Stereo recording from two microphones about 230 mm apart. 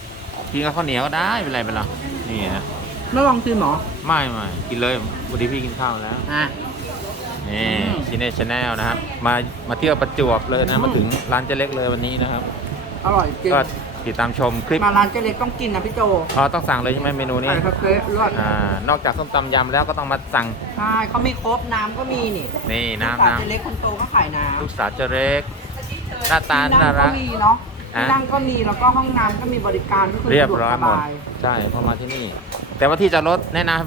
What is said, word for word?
กินกับข้าวเหนียวก็ได้เป็นไรเป็นไรนี่ฮะไม่ลองชิมหรอไม่ไม่กินเลยวันนี้พี่กินข้าวแล้วอ่ะนี่ชิเน่ชาแนลนะครับมามาเที่ยวประจวบเลยนะมาถึงร้านเจ๊เล็กเลยวันนี้นะครับอร่อยจริงก็ติดตามชมคลิปมาร้านเจ๊เล็กต้องกินนะพี่โจอ๋อต้องสั่งเลยใช่ไหมเมนูนี้ใช่ครับเจ๊รสอ่านอกจากส้มตำยำแล้วก็ต้องมาสั่งใช่เขามีครบน้ำก็มีนี่นี่น้ำน้ำเจ๊เล็กคนโตก็ขายน้ำลูกสาวเจ๊เล็กหน้าตาน่ารักเนาะนั่งก็มีแล้วก็ห้องน้ำก็มีบริการก็คือเรียบร้อยหมดใช่พอมาที่นี่แต่ว่าที่จอดรถแนะนำให้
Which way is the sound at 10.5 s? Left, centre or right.
Centre.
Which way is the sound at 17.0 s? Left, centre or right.
Centre.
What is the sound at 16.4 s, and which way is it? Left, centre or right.
Speech, centre.